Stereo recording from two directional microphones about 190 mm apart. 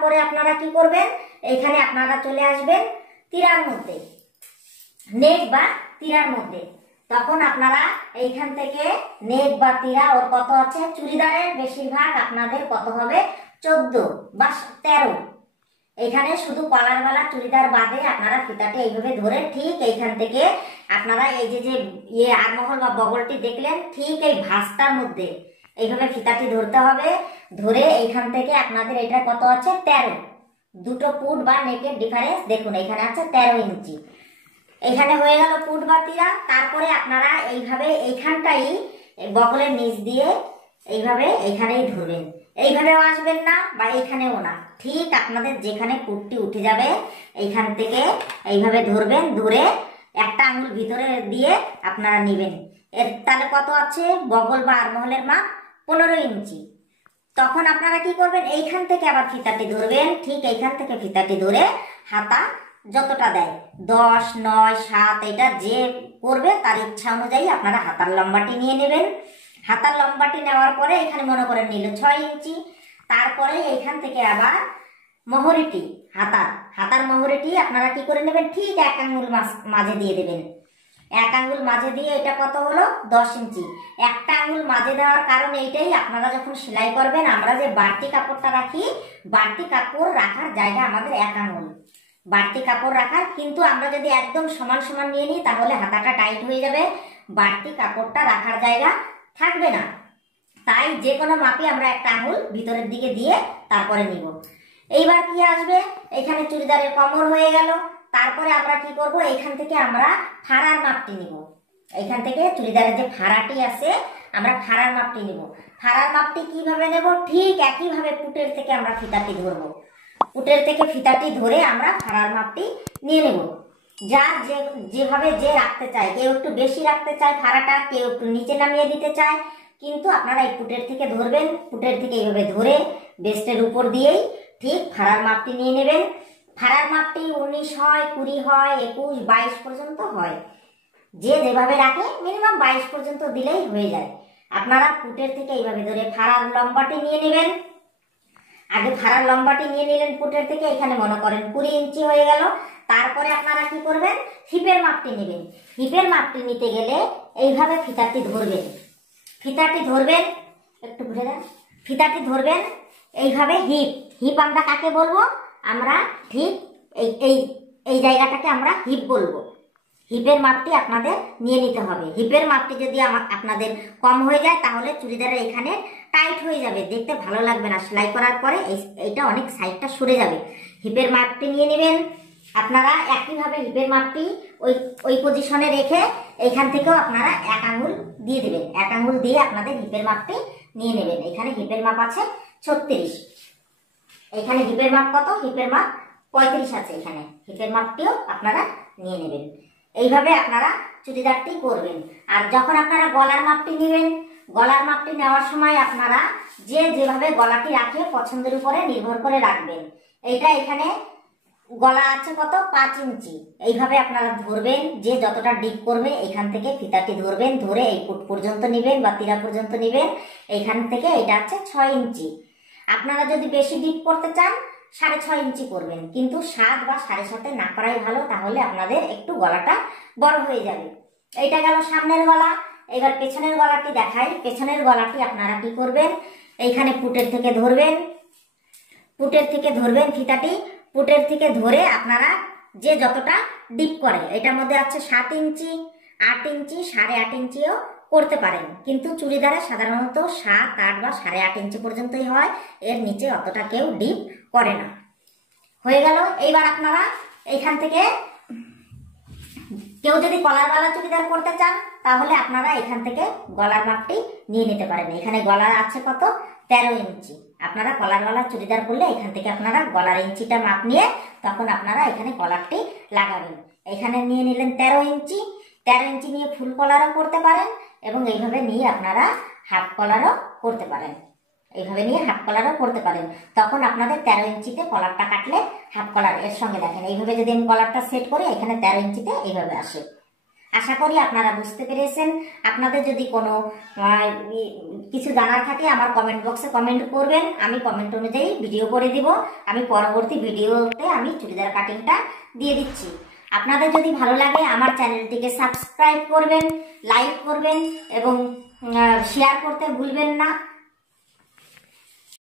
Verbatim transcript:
পরে আপনারা কি করবেন, এখানে আপনারা চলে আসবেন তীরার মধ্যে, নেক বা তীরার মধ্যে। তখন আপনারা এইখান থেকে নেক বা তীরা ওর কত আছে, চুড়িদারের বেশিরভাগ আপনাদের কত হবে, চোদ্দ বা তেরো। এখানে শুধু কলারওয়ালা চুড়িদার বাদে আপনারা ফিতাটি এইভাবে ধরে ঠিক এইখান থেকে আপনারা এই যে যে ইয়ে আরমহল বা বগলটি দেখলেন, ঠিক এই ভাঁজটার মধ্যে এইভাবে ফিতাটি ধরতে হবে। ধরে এইখান থেকে আপনাদের এটা কত আছে, তেরো। দুটো পুট বা নেকের ডিফারেন্স দেখুন, এখানে আছে তেরো ইঞ্চি। এখানে হয়ে গেল পুট বা তীরা। তারপরে আপনারা এইভাবে এইখানটাই বগলের নিচ দিয়ে এইভাবে এইখানেই ধরবেন, এইভাবেও আসবেন না বা এইখানেও না, ঠিক আপনাদের যেখানে পুটটি উঠে যাবে এইখান থেকে এইভাবে ধরবেন। ধরে একটা আঙুল ভিতরে দিয়ে আপনারা নেবেন। এর তাহলে কত আছে, বগল বা আরমহলের মাপ পনেরো ইঞ্চি। তখন আপনারা কি করবেন, এইখান থেকে আবার ফিতাটি ধরবেন, ঠিক এইখান থেকে ফিতাটি ধরে হাতা যতটা দেয় দশ, নয়, সাত, এটা যে করবে তার ইচ্ছা অনুযায়ী আপনারা হাতার লম্বাটি নিয়ে নেবেন। হাতার লম্বাটি নেওয়ার পরে এখানে মনে করেন নিল ছয় ইঞ্চি। তারপরে এইখান থেকে আবার মোহরিটি, হাতার হাতার মোহরিটি আপনারা কি করে নেবেন, ঠিক এক আঙুল মাঝে দিয়ে দেবেন। এক আঙুল মাঝে দিয়ে এটা কত হলো, দশ ইঞ্চি। একটা আঙুল মাঝে দেওয়ার কারণ এইটাই, আপনারা যখন সেলাই করবেন আমরা যে বাড়তি কাপড়টা রাখি, বাড়তি কাপড় রাখার জায়গা আমাদের এক আঙুল বাড়তি কাপড় রাখার। কিন্তু আমরা যদি একদম সমান সমান নিয়ে নিই তাহলে হাতাটা টাইট হয়ে যাবে, বাড়তি কাপড়টা রাখার জায়গা থাকবে না। তাই যে কোনো মাপে আমরা একটা আঙুল ভিতরের দিকে দিয়ে তারপরে নিব। এইবার কি আসবে, এখানে চুড়িদারের কোমর হয়ে গেল। তারপরে আমরা কি করব, এইখান থেকে আমরা ফাড়ার মাপটি নিব। এইখান থেকে চুড়িদারের যে ফাড়াটি আছে আমরা ফাড়ার মাপটি নিব। ফাড়ার মাপটি কিভাবে নেব, ঠিক একইভাবে পুটের থেকে আমরা ফিতাটি ধরবো। পুটের থেকে ফিতাটি ধরে আমরা ফাড়ার মাপটি নিয়ে নেব। যার যে যেভাবে যে রাখতে চায়, কেউ একটু বেশি রাখতে চায় ফাড়াটা, কেউ একটু নিচে নামিয়ে দিতে চায়। কিন্তু আপনারা এই পুটের থেকে ধরবেন, পুটের থেকে এইভাবে ধরে বেস্টের উপর দিয়েই ঠিক ফাড়ার মাপটি নিয়ে নেবেন। ফাড়ার মাপটি উনিশ হয়, কুড়ি হয়, একুশ, বাইশ পর্যন্ত হয়। যে যেভাবে রাখে মিনিমাম বাইশ পর্যন্ত দিলেই হয়ে যায়। আপনারা পুটের থেকে এইভাবে ধরে ফাড়ার লম্বাটি নিয়ে নেবেন। আগে ফাড়ার লম্বাটি নিয়ে নিলেন পুটের থেকে, এখানে মনে করেন কুড়ি ইঞ্চি হয়ে গেল। তারপরে আপনারা কি করবেন, হিপের মাপটি নেবেন। হিপের মাপটি নিতে গেলে এইভাবে ফিতাটি ধরবেন, ফিতাটি ধরবেন, একটু ঘুরে দেন, ফিতাটি ধরবেন এইভাবে হিপ, হিপ আমরা কাকে বলবো, আমরা ঠিক এই এই এই জায়গাটাকে আমরা হিপ বলবো। হিপের মাপটি আপনাদের নিয়ে নিতে হবে। হিপের মাপটি যদি আপনাদের কম হয়ে যায় তাহলে চুড়িদারের এখানে টাইট হয়ে যাবে, দেখতে ভালো লাগবে না, সেলাই করার পরে এইটা অনেক সাইডটা সরে যাবে। হিপের মাপটি নিয়ে নেবেন আপনারা। একইভাবে হিপের মাপটি ওই ওই পজিশনে রেখে এইখান থেকেও আপনারা এক আঙুল দিয়ে দেবেন, এক আঙুল দিয়ে আপনাদের হিপের মাপটি নিয়ে নেবেন। এখানে হিপের মাপ আছে ছত্রিশ, এখানে হিপের মাপ কত, হিপের মাপ পঁয়ত্রিশ আছে, এখানে হিপের মাপটিও আপনারা নিয়ে নেবেন। এইভাবে আপনারা চুড়িদারটি করবেন। আর যখন আপনারা গলার মাপটি নেবেন, গলার মাপটি নেওয়ার সময় আপনারা যে যেভাবে গলাটি রাখে পছন্দের উপরে নির্ভর করে রাখবেন। এইটা এখানে গলা আছে কত, পাঁচ ইঞ্চি। এইভাবে আপনারা ধরবেন, যে যতটা ডিপ করবে এইখান থেকে ফিতাটি ধরবেন, ধরে এই ফুট পর্যন্ত নেবেন বা তিরা পর্যন্ত নেবেন। এইখান থেকে এটা আছে ছয় ইঞ্চি। আপনারা যদি বেশি ডিপ করতে চান সাড়ে ছয় ইঞ্চি করবেন, কিন্তু সাত বা সাড়ে সাতে না করাই ভালো, তাহলে আপনাদের একটু গলাটা বড় হয়ে যাবে। এইটা গেল সামনের গলা। এবার পেছনের গলাটি দেখাই। পেছনের গলাটি আপনারা কি করবেন, এইখানে পুটের থেকে ধরবেন, পুটের থেকে ধরবেন ফিতাটি, পুটের থেকে ধরে আপনারা যে যতটা ডিপ করে, এটার মধ্যে আছে সাত ইঞ্চি, আট ইঞ্চি, সাড়ে আট ইঞ্চিও করতে পারেন, কিন্তু চুড়িদারে সাধারণত সাত আট বা সাড়ে আট ইঞ্চি পর্যন্তই হয়, এর নিচে অতটা কেউ ডিপ করে না। হয়ে গেল। এইবার আপনারা এইখান থেকে কেউ যদি কলার গলা চুড়িদার করতে চান তাহলে আপনারা এখান থেকে গলার মাপটি নিয়ে নিতে পারেন। এখানে গলা আছে কত, তেরো ইঞ্চি। আপনারা কলার গলা চুড়িদার করলে এখান থেকে আপনারা গলার ইঞ্চিটা মাপ নিয়ে তখন আপনারা এখানে কলারটি লাগাবেন। এখানে নিয়ে নিলেন তেরো ইঞ্চি, তেরো ইঞ্চি নিয়ে ফুল কলারও করতে পারেন এবং এইভাবে নিয়ে আপনারা হাফ কলারও করতে পারেন, এইভাবে নিয়ে হাফ কলারও করতে পারেন। তখন আপনাদের তেরো ইঞ্চিতে কলারটা কাটলে হাফ কলার এর সঙ্গে দেখেন এইভাবে যদি আমি কলারটা সেট করি এখানে তেরো ইঞ্চিতে এইভাবে আসে। আশা করি আপনারা বুঝতে পেরেছেন। আপনাদের যদি কোনো কিছু জানার থাকে আমার কমেন্ট বক্সে কমেন্ট করবেন, আমি কমেন্ট অনুযায়ী ভিডিও করে দিব। আমি পরবর্তী ভিডিওতে আমি চুড়িদার কাটিংটা দিয়ে দিচ্ছি। আপনাদের যদি ভালো লাগে আমার চ্যানেলটিকে সাবস্ক্রাইব করবেন, লাইক করবেন এবং শেয়ার করতে ভুলবেন না।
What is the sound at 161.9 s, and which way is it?
A woman's voice, 35° right (ahead or behind).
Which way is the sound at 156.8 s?
15° right (ahead or behind).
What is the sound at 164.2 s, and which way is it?
A woman's voice, 25° right (ahead or behind).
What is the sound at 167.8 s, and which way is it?
A woman's voice, 35° right (ahead or behind).